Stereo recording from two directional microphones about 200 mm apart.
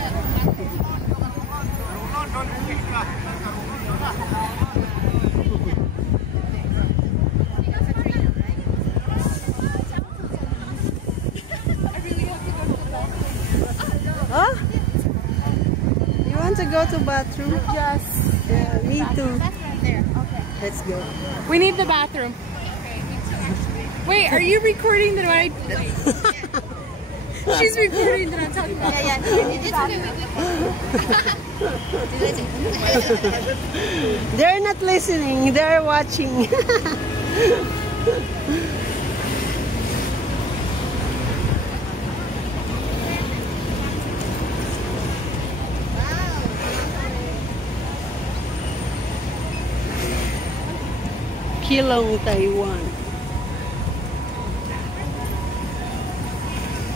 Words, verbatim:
Oh? You want to go to bathroom? Yes. Yeah, me too. There. Okay. Let's go. We need the bathroom. Wait, are you recording the right? She's recording that I'm talking about. Yeah, yeah. They're not listening, they're watching. Keelung, Taiwan.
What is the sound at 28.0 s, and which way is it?
Speech, 55° left (ahead or behind).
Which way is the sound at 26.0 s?
35° left (ahead or behind).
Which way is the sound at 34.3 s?
10° right (ahead or behind).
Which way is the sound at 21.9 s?
30° right (ahead or behind).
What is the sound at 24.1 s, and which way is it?
Speech, 35° right (ahead or behind).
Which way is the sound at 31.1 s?
45° right (ahead or behind).